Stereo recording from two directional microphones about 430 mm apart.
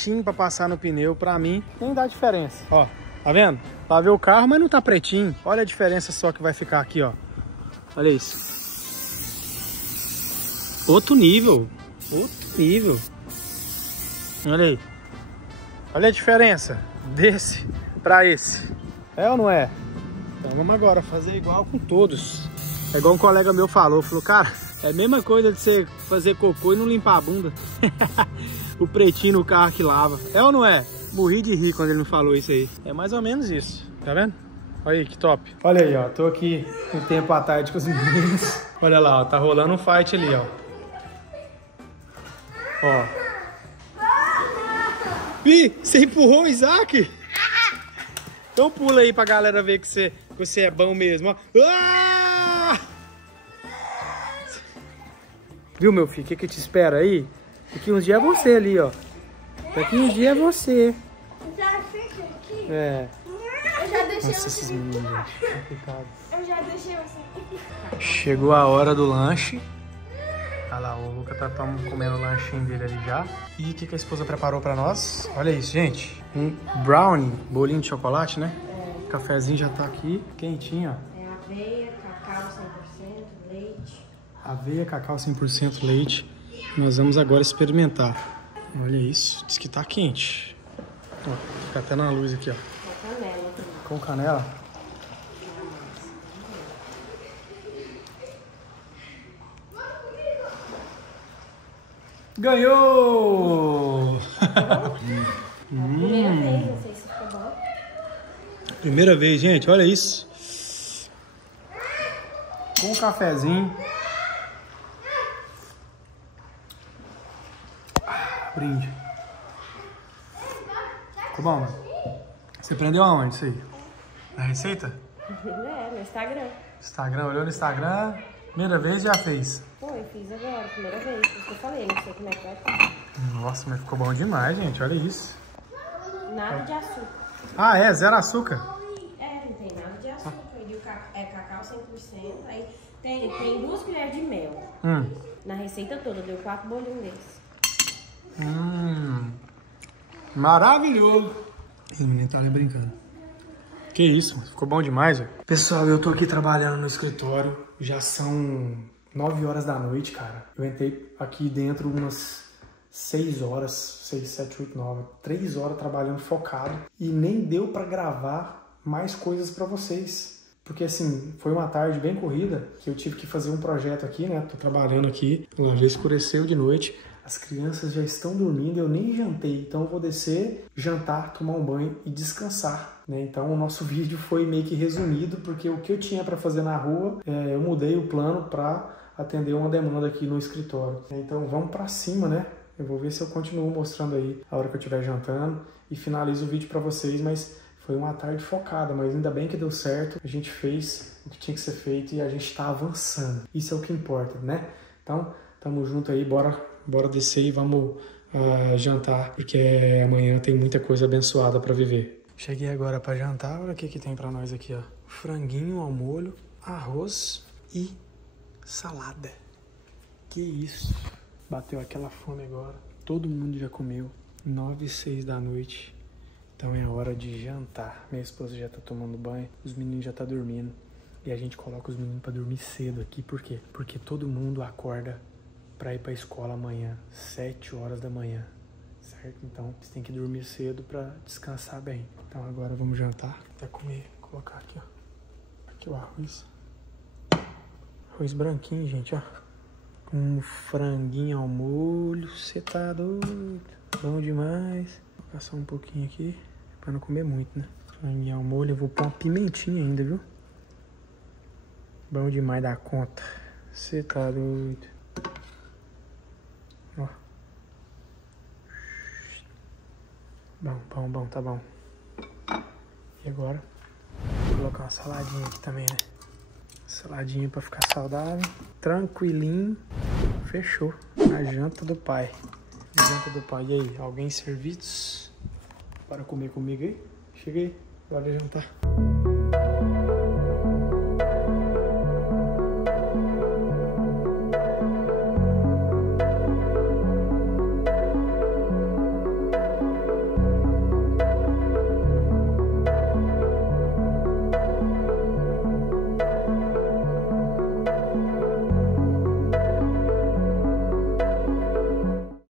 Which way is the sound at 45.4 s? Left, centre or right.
Centre.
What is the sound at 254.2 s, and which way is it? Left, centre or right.
Speech, centre.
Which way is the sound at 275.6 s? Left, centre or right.
Centre.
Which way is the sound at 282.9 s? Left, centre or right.
Right.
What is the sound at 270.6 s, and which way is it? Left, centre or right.
Speech, centre.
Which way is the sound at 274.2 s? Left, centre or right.
Centre.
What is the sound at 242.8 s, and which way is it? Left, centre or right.
Speech, centre.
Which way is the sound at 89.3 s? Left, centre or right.
Centre.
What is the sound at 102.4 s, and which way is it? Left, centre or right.
Speech, centre.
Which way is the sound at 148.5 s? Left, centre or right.
Centre.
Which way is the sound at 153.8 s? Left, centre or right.
Centre.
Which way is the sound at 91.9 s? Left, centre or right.
Centre.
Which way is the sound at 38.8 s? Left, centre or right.
Centre.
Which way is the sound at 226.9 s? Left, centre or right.
Centre.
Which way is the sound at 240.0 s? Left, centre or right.
Centre.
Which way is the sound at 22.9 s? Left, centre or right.
Centre.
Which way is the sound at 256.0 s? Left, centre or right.
Right.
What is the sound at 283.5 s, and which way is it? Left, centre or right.
Speech, centre.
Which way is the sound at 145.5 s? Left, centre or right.
Centre.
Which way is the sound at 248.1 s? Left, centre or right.
Centre.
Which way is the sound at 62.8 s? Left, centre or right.
Centre.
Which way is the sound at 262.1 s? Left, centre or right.
Centre.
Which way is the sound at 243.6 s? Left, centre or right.
Centre.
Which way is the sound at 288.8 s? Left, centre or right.
Centre.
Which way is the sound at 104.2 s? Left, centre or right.
Centre.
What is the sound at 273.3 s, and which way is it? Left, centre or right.
Speech, centre.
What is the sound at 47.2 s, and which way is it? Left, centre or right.
Baby laughter, centre.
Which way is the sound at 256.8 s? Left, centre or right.
Centre.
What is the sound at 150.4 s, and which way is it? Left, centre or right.
A man's voice, centre.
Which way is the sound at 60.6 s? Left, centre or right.
Centre.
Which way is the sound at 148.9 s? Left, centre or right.
Centre.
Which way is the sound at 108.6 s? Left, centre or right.
Centre.